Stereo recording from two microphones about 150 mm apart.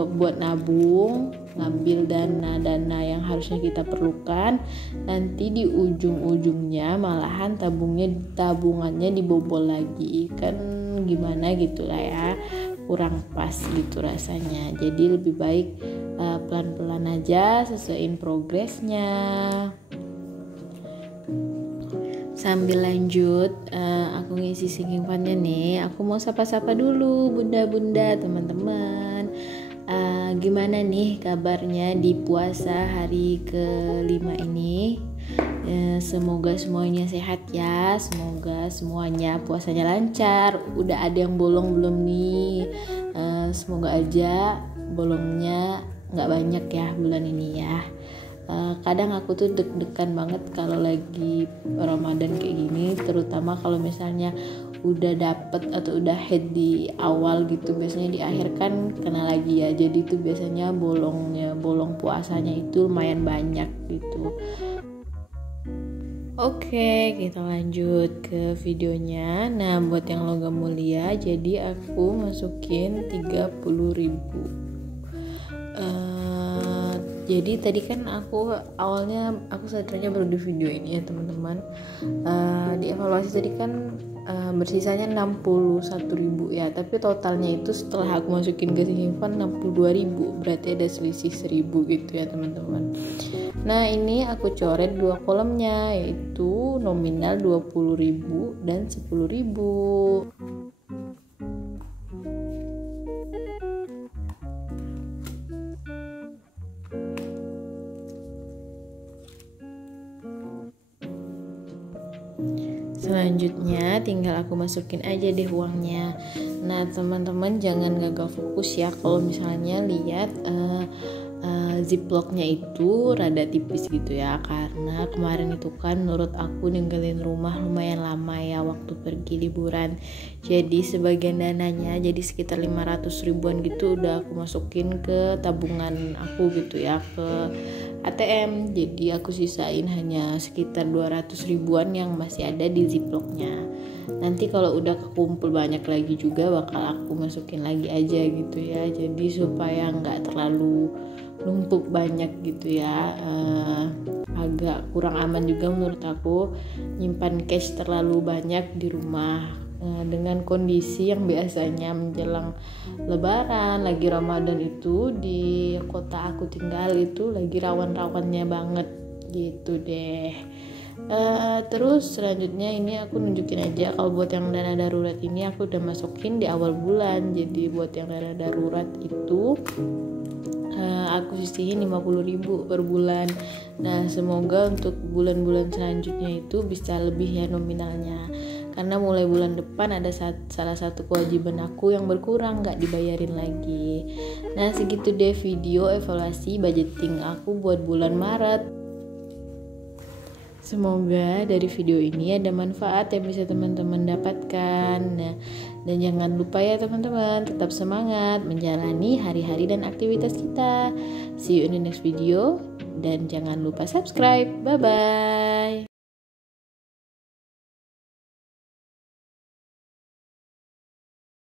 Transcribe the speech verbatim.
buat nabung, ngambil dana-dana yang harusnya kita perlukan. Nanti di ujung-ujungnya malahan tabungnya tabungannya dibobol lagi, kan gimana gitu lah ya, kurang pas gitu rasanya. Jadi lebih baik uh, pelan-pelan aja, sesuaiin progresnya. Sambil lanjut uh, aku ngisi sinking funnya nih, aku mau sapa-sapa dulu bunda-bunda, teman-teman. Uh, gimana nih kabarnya di puasa hari kelima ini? Uh, semoga semuanya sehat ya, semoga semuanya puasanya lancar. Udah ada yang bolong belum nih? Uh, semoga aja bolongnya nggak banyak ya bulan ini ya. Uh, kadang aku tuh deg-degan banget kalau lagi Ramadan kayak gini, terutama kalau misalnya udah dapet atau udah head di awal gitu. Biasanya di akhir kan kena lagi ya, jadi tuh biasanya bolongnya bolong puasanya itu lumayan banyak gitu. Oke, kita lanjut ke videonya. Nah, buat yang logam mulia, jadi aku masukin tiga puluh ribu. uh, Jadi tadi kan aku awalnya aku sadarnya baru di video ini ya teman-teman. Uh, di evaluasi tadi kan uh, bersisanya enam puluh satu ribu ya, tapi totalnya itu setelah aku masukin ke sinking fund enam puluh dua ribu, berarti ada selisih seribu gitu ya teman-teman. Nah, ini aku coret dua kolomnya, yaitu nominal dua puluh ribu dan sepuluh ribu. Selanjutnya tinggal aku masukin aja deh uangnya. Nah teman-teman jangan gagal fokus ya kalau misalnya lihat uh, uh, ziplocknya itu rada tipis gitu ya, karena kemarin itu kan menurut aku ninggalin rumah lumayan lama ya waktu pergi liburan. Jadi sebagian dananya, jadi sekitar lima ratus ribuan gitu udah aku masukin ke tabungan aku gitu ya, ke A T M. Jadi aku sisain hanya sekitar dua ratus ribuan yang masih ada di ziplocknya. Nanti kalau udah kekumpul banyak lagi juga bakal aku masukin lagi aja gitu ya, jadi supaya nggak terlalu numpuk banyak gitu ya. uh, agak kurang aman juga menurut aku nyimpan cash terlalu banyak di rumah. Nah, dengan kondisi yang biasanya menjelang lebaran, lagi Ramadan itu di kota aku tinggal itu lagi rawan-rawannya banget gitu deh. Uh, terus selanjutnya ini aku nunjukin aja kalau buat yang dana darurat ini aku udah masukin di awal bulan. Jadi buat yang dana darurat itu uh, aku sisihin lima puluh ribu per bulan. Nah semoga untuk bulan-bulan selanjutnya itu bisa lebih ya nominalnya, karena mulai bulan depan ada saat, salah satu kewajiban aku yang berkurang, gak dibayarin lagi. Nah segitu deh video evaluasi budgeting aku buat bulan Maret. Semoga dari video ini ada manfaat yang bisa teman-teman dapatkan. Nah, dan jangan lupa ya teman-teman, tetap semangat menjalani hari-hari dan aktivitas kita. See you in the next video, dan jangan lupa subscribe. Bye-bye.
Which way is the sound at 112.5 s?
50° right (ahead or behind).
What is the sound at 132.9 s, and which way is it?
A woman's voice, 50° right (ahead or behind).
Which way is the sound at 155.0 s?
40° right (ahead or behind).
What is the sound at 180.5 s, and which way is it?
A woman's voice, 40° right (ahead or behind).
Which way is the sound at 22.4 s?
50° right (ahead or behind).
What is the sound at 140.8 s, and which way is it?
A woman's voice, 45° right (ahead or behind).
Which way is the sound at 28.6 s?
50° right (ahead or behind).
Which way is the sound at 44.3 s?
35° right (ahead or behind).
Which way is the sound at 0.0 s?
35° right (ahead or behind).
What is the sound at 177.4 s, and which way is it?
A woman's voice, 35° right (ahead or behind).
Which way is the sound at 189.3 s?
35° right (ahead or behind).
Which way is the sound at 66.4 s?
40° right (ahead or behind).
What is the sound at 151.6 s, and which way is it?
A woman's voice, 40° right (ahead or behind).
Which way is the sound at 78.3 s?
25° right (ahead or behind).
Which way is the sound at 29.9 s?
45° right (ahead or behind).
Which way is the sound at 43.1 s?
30° right (ahead or behind).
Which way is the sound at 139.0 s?
35° right (ahead or behind).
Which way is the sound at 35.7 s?
45° right (ahead or behind).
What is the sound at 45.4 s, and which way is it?
Speech, 35° right (ahead or behind).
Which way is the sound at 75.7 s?
35° right (ahead or behind).